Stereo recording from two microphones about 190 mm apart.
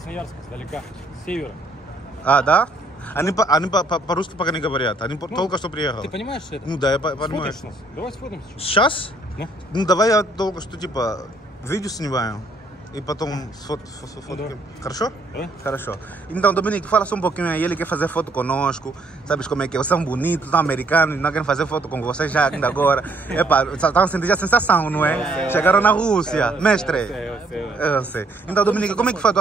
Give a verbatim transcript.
Красноярск, издалека, с севера. А, да? Они по-русски пока не говорят, они только что приехали. Ты понимаешь это? Ну да, я понимаю. Давай сфотаемся. Сейчас? Ну давай я только что, типа, видео снимаю. E потом foto, foto, foto. Хорошо? É? Хорошо. Então, Dominique, fala só um pouquinho aí. Ele quer fazer foto conosco. Sabes como é que é? Vocês são bonitos, são americanos, não querem fazer foto com vocês já ainda agora. Epa, estão sentindo a sensação, não é? é Chegaram na Rússia. É, Mestre. Eu sei, eu sei. Eu sei. Então, Dominique, como é que foi a tua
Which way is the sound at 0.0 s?
5° left (ahead or behind).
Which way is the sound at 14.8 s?
20° left (ahead or behind).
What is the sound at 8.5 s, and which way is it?
A man's voice, 30° left (ahead or behind).